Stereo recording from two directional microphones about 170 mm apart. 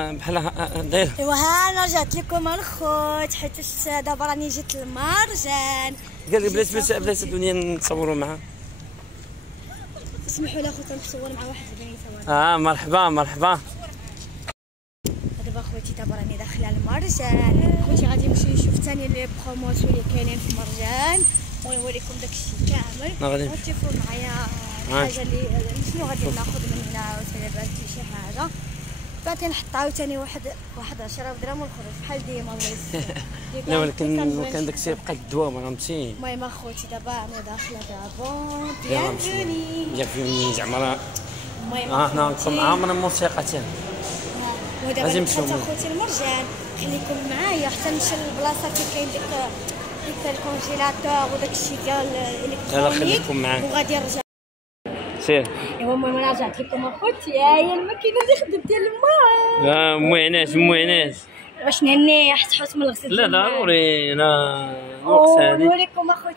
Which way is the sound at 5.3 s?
45° right (ahead or behind).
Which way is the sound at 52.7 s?
5° right (ahead or behind).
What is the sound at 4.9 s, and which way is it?
Speech, 30° right (ahead or behind).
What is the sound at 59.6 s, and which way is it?
Speech, 5° right (ahead or behind).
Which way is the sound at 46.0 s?
45° right (ahead or behind).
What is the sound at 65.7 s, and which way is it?
Speech, 75° right (ahead or behind).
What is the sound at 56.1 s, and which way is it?
A woman's voice, 20° right (ahead or behind).